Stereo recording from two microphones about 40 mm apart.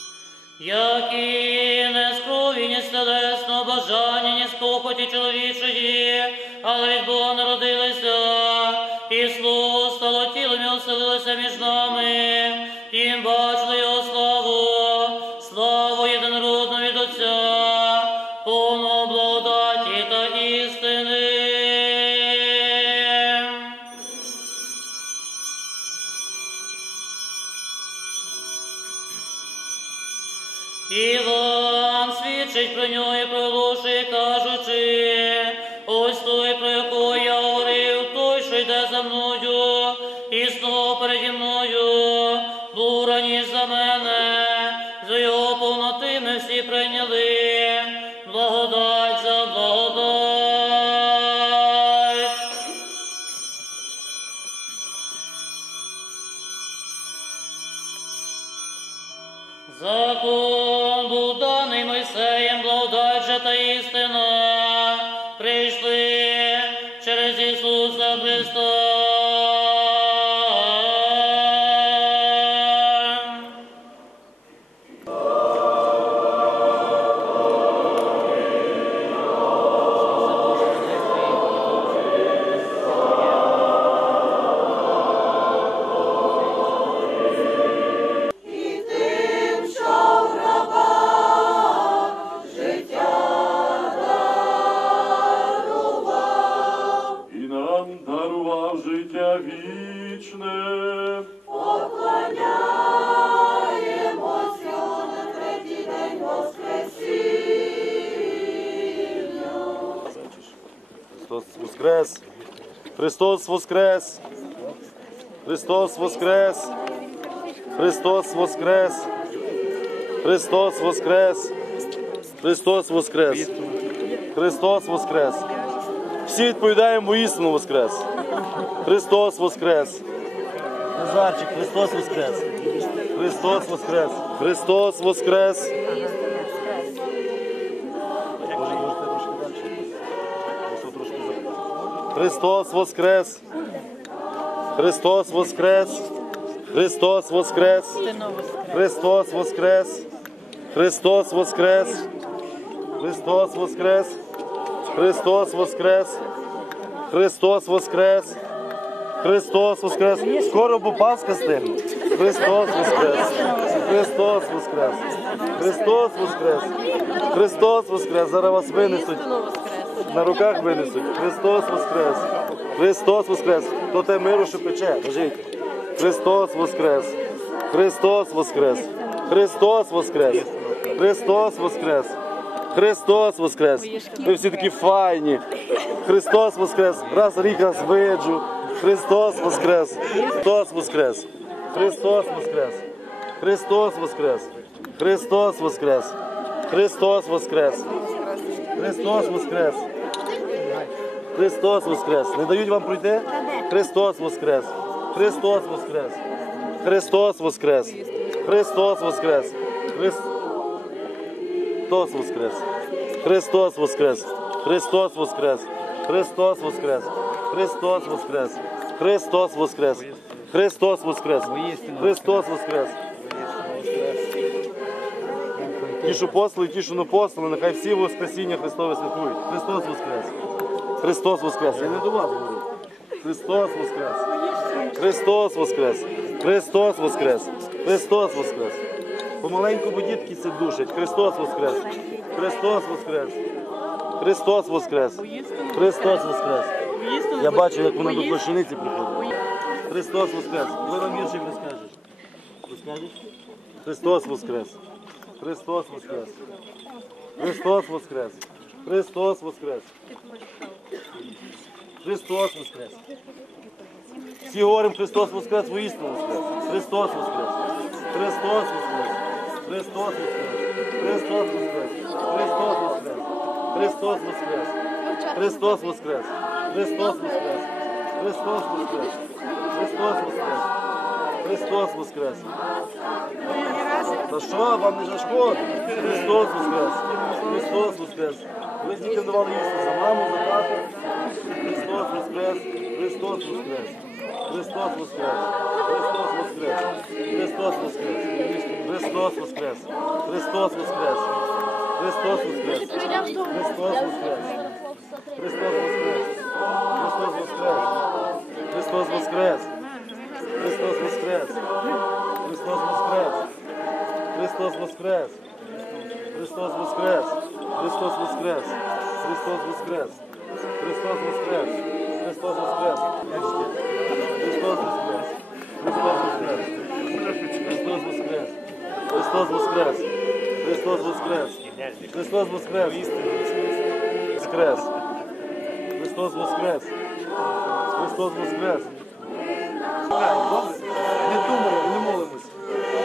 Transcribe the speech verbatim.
Які не з крові, ні з телесного бажання, ні з похоті чоловічої, але від Бога народилися, і Слово стало тілом і оселилося між нами, і бачили Його славу, славу єдинородного від Отця, повного благодаті та істини. Іван свідчить про нього і проголошує, кажучи: ось той, про якого я говорив, той, що йде за мною, і знову переді мною, був раніше за мене, з його повноти ми всі прийняли, благодать за благодать. Закон був даний Мойсеєм, благодать же та істина прийшли через Ісуса Христа. Христос воскрес! Христос воскрес! Христос воскрес! Христос воскрес! Христос воскрес! Христос воскрес! Всі відповідаємо: воістину воскрес! Христос воскрес! Назарчик, Христос воскрес! Христос воскрес! Христос воскрес! Христос воскрес! Христос воскрес! Христос воскрес! Христос воскрес! Христос воскрес! Христос воскрес! Христос воскрес! Христос воскрес! Христос воскрес! Скоро бо Пасха стигне! Христос воскрес! Христос воскрес! Христос воскрес! Христос воскрес! Зараз вас винесуть. На руках винесуть. Христос воскрес! Христос воскрес! То те миру, що пече. Кажіть. Христос воскрес! Христос воскрес! Христос воскрес! Христос воскрес! Христос воскрес! Ви всі такі файні! Христос воскрес! Раз рік вас виджу! Христос воскрес! Христос воскрес! Христос воскрес! Христос воскрес! Христос воскрес! Христос воскрес! Христос воскрес! Христос воскрес! Не дають вам пройти? Христос воскрес! Христос воскрес! Христос воскрес! Христос воскрес! Христос воскрес! Христос воскрес! Христос воскрес! Христос воскрес! Христос воскрес! Христос воскрес! Христос воскрес! Христос воскрес! Ті, що апостоли, ті, що не апостоли, нехай всі воскресіння Христове святкують. Христос воскрес! Христос воскрес! Я не до вас говорю. Христос воскрес! Христос воскрес! Христос воскрес! Христос воскрес! Помаленьку, бо дітки це душать. Христос воскрес! Христос воскрес! Христос воскрес! Христос воскрес! Я бачу, як вона до плащаниці приходить. Христос воскрес! Коли нам віршик розкажеш? Розкажеш? Христос воскрес! Христос воскрес! Христос воскрес! Христос воскрес! Христос воскрес! Всі говоримо Христос воскрес, воістину воскрес! Христос воскрес! Христос воскрес! Христос воскрес! Христос воскрес! Христос воскрес! Христос воскрес! Христос воскрес! Христос воскрес! Христос воскрес! Христос воскрес! Та що, вам не зашкодить? Христос воскрес! Христос воскрес! Ви з дітям давали їсти за маму, за тату. Христос воскрес! Христос воскрес! Христос воскрес! Христос воскрес! Христос воскрес! Христос воскрес! Христос воскрес! Христос воскрес! Христос воскрес! Христос воскрес! Христос воскрес! Христос воскрес! Христос воскрес! Христос воскрес! Христос воскрес! Христос воскрес! Христос воскрес! Христос воскрес! Христос воскрес! Христос воскрес! Христос воскрес! Христос воскрес! Христос воскрес! Христос воскрес! Христос воскрес! Воскрес! Христос воскрес! Христос воскрес! Не думаємо, не молимось.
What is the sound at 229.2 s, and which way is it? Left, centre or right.
A man's voice, left.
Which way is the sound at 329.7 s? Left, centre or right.
Left.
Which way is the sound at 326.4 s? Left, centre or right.
Left.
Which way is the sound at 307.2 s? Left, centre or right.
Left.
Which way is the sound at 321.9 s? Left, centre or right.
Left.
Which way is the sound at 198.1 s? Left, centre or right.
Centre.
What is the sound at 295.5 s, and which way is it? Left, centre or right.
Choir, left.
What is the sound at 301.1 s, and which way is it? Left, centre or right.
Speech, left.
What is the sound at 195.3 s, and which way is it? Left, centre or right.
Speech, centre.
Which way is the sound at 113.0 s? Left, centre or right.
Centre.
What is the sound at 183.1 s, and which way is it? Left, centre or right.
Speech, left.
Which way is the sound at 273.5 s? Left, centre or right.
Left.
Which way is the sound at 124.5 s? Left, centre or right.
Centre.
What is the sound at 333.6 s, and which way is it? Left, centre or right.
Choir, left.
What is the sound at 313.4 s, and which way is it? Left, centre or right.
Choir, right.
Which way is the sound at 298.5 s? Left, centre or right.
Centre.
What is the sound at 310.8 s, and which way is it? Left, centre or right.
A man's voice, left.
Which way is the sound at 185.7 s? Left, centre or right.
Centre.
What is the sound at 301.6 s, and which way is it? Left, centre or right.
Choir, left.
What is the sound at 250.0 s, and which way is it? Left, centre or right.
A man's voice, centre.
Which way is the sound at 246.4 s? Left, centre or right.
Left.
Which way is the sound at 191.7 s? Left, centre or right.
Right.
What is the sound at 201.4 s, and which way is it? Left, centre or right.
Speech, centre.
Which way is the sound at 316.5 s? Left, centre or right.
Centre.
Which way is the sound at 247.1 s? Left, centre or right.
Centre.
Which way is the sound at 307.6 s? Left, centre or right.
Left.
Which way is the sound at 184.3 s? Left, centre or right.
Centre.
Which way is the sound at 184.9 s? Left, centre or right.
Left.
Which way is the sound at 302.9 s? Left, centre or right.
Right.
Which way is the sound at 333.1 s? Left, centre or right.
Left.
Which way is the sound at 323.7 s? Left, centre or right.
Left.